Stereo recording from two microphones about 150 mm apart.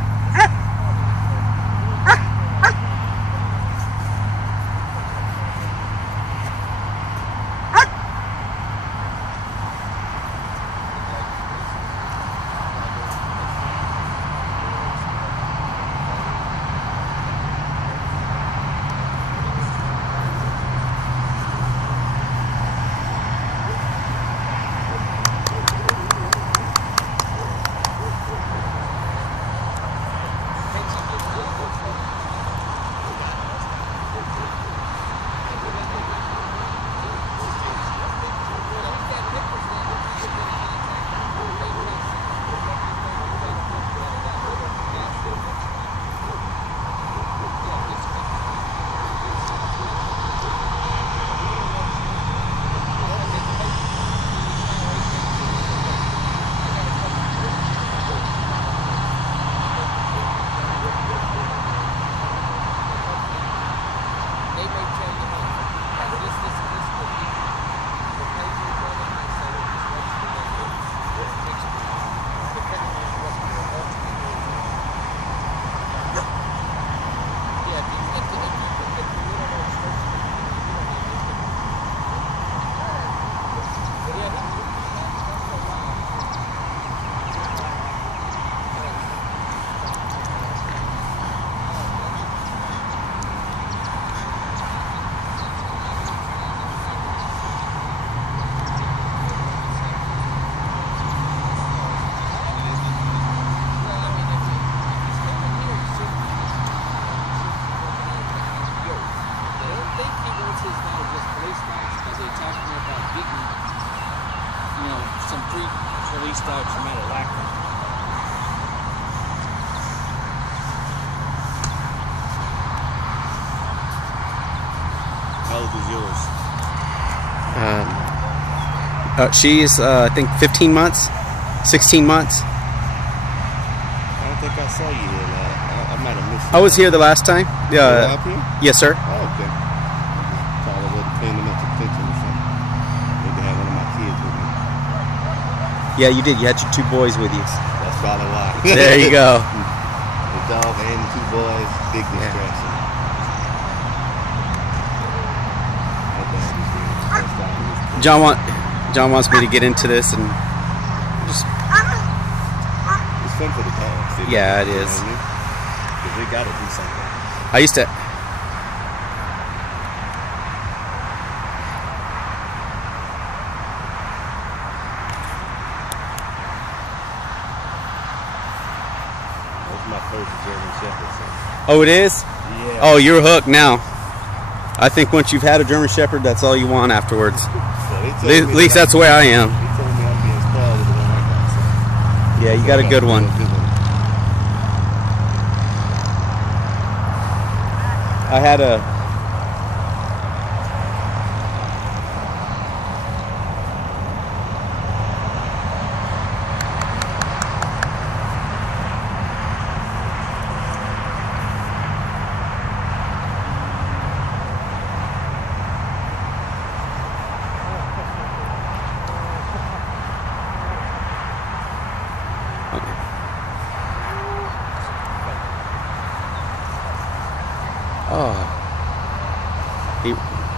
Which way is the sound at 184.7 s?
5° left (ahead or behind).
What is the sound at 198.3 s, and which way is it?
Speech, 15° left (ahead or behind).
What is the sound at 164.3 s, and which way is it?
Speech, 5° left (ahead or behind).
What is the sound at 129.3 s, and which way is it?
Speech, 30° left (ahead or behind).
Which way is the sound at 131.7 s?
10° left (ahead or behind).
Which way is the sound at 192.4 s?
15° left (ahead or behind).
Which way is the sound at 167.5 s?
5° left (ahead or behind).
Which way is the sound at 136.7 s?
5° left (ahead or behind).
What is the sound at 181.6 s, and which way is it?
Speech, 10° left (ahead or behind).